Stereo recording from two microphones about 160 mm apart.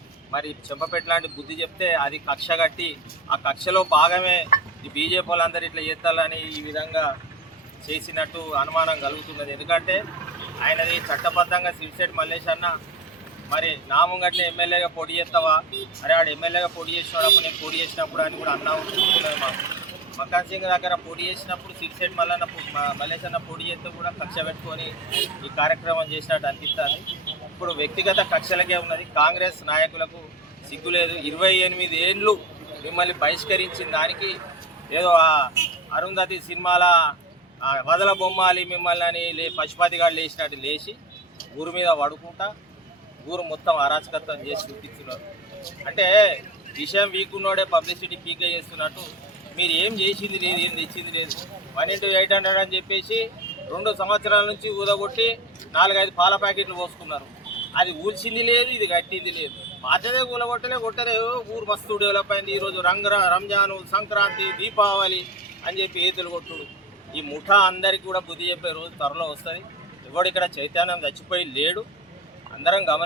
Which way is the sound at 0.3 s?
30° left (ahead or behind).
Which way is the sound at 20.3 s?
35° left (ahead or behind).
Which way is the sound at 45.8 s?
30° left (ahead or behind).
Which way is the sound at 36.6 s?
35° left (ahead or behind).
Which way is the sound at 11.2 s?
35° left (ahead or behind).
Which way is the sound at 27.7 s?
30° left (ahead or behind).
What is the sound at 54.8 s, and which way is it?
Speech, 30° left (ahead or behind).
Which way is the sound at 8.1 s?
30° left (ahead or behind).